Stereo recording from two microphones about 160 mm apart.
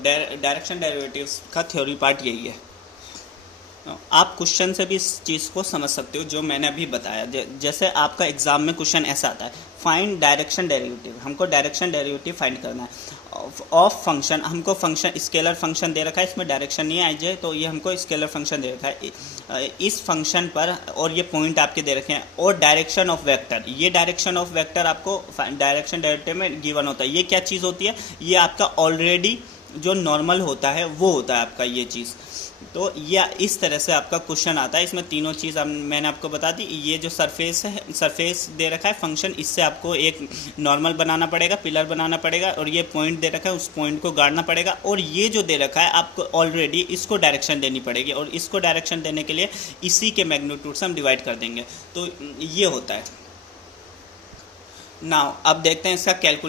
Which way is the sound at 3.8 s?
30° left (ahead or behind).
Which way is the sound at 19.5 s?
30° left (ahead or behind).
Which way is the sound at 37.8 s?
40° left (ahead or behind).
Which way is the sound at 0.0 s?
30° left (ahead or behind).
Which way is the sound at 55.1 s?
35° left (ahead or behind).